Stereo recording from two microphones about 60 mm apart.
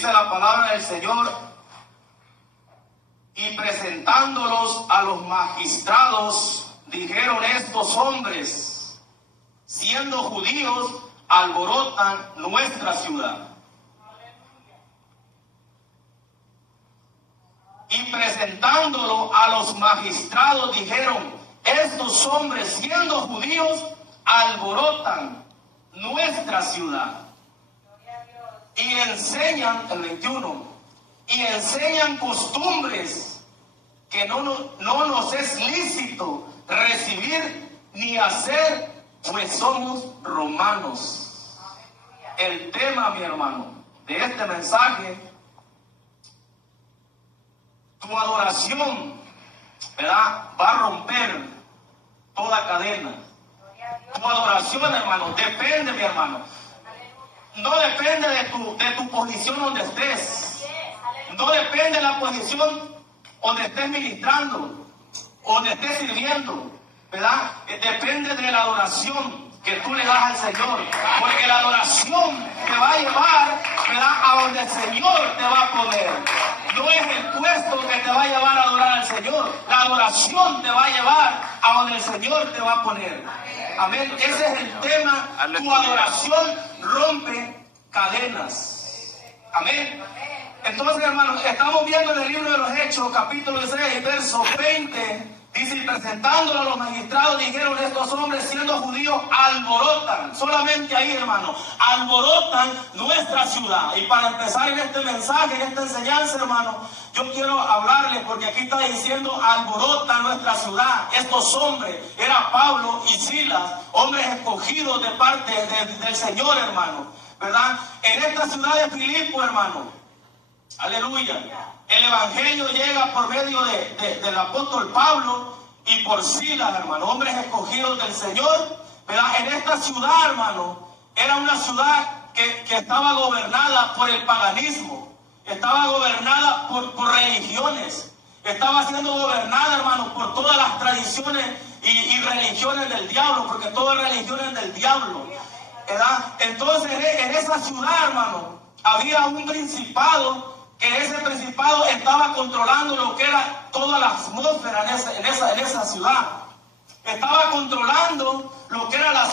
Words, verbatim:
Dice la palabra del Señor, y presentándolos a los magistrados, dijeron estos hombres, siendo judíos, alborotan nuestra ciudad. Y presentándolo a los magistrados, dijeron, estos hombres, siendo judíos, alborotan nuestra ciudad. Y enseñan, el veintiuno, y enseñan costumbres que no, no, no nos es lícito recibir ni hacer, pues somos romanos. El tema, mi hermano, de este mensaje, tu adoración, ¿verdad?, va a romper toda cadena. Tu adoración, hermano, depende, mi hermano. No depende de tu, de tu posición donde estés. No depende de la posición donde estés ministrando, donde estés sirviendo, ¿verdad? Depende de la adoración que tú le das al Señor. Porque la adoración te va a llevar, ¿verdad?, a donde el Señor te va a poner. No es el puesto que te va a llevar a adorar al Señor. La adoración te va a llevar a donde el Señor te va a poner. Amén. Ese es el tema. Tu adoración rompe cadenas. Amén. Entonces, hermanos, estamos viendo en el libro de los Hechos, capítulo seis, verso veinte. Dice, y presentándolo a los magistrados, dijeron, estos hombres, siendo judíos, alborotan. Solamente ahí, hermano, alborotan nuestra ciudad. Y para empezar en este mensaje, en esta enseñanza, hermano, yo quiero hablarles, porque aquí está diciendo, alborotan nuestra ciudad. Estos hombres, era Pablo y Silas, hombres escogidos de parte de, del Señor, hermano, ¿verdad? En esta ciudad de Filipo, hermano, aleluya, el evangelio llega por medio de, de, del apóstol Pablo y por Silas, hermano, hombres escogidos del Señor, ¿verdad? En esta ciudad, hermano, era una ciudad que, que estaba gobernada por el paganismo, estaba gobernada por, por religiones, estaba siendo gobernada, hermano, por todas las tradiciones y, y religiones del diablo, porque todas religiones del diablo, ¿verdad? Entonces, en esa ciudad, hermano, había un principado, que ese principado estaba controlando lo que era toda la atmósfera en esa, en esa, en esa ciudad. Estaba controlando lo que era la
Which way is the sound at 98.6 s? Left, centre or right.
Left.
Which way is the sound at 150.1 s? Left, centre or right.
Left.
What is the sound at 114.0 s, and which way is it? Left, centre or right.
A man's voice, left.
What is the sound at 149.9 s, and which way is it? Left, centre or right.
A woman's voice, centre.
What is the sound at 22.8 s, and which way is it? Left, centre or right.
A man's voice, left.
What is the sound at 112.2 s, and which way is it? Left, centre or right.
A man's voice, left.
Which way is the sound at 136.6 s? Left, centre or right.
Left.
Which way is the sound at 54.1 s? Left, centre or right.
Left.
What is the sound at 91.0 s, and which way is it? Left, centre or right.
A man's voice, left.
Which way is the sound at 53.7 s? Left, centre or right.
Left.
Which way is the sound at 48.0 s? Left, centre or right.
Left.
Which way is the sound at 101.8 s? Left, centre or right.
Left.